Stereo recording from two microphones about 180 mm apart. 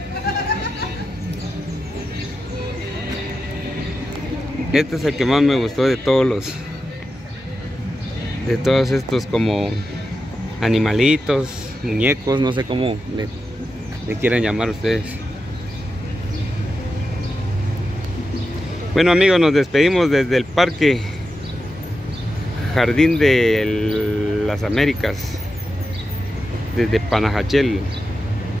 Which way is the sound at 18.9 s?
5° right (ahead or behind).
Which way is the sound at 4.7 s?
Centre (ahead or behind).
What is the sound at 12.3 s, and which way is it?
Speech, 25° right (ahead or behind).